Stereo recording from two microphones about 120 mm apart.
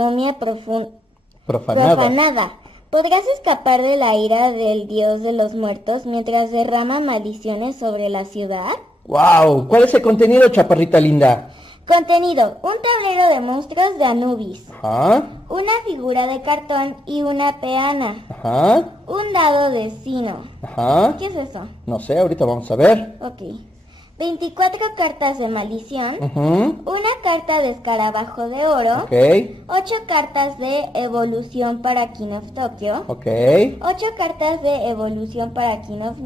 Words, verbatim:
momia profun profanada. profanada. Podrás escapar de la ira del dios de los muertos mientras derrama maldiciones sobre la ciudad. ¡Wow! ¿Cuál es el contenido, chaparrita linda? Contenido: un tablero de monstruos de Anubis. Ajá. Una figura de cartón y una peana. Ajá. Un dado de sino. Ajá. ¿Qué es eso? No sé, ahorita vamos a ver. Ok. veinticuatro cartas de maldición. Uh-huh. Una carta de escarabajo de oro. Ok. ocho cartas de evolución para King of Tokyo. Ok. ocho cartas de evolución para King of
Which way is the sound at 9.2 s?
15° left (ahead or behind).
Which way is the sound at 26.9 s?
45° right (ahead or behind).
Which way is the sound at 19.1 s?
45° right (ahead or behind).